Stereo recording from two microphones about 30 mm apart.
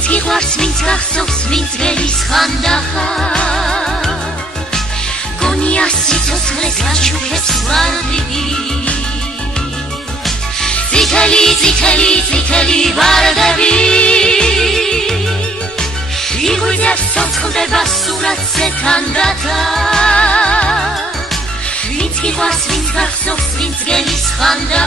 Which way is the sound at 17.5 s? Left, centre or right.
Centre.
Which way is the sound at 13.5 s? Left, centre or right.
Left.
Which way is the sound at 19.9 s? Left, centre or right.
Left.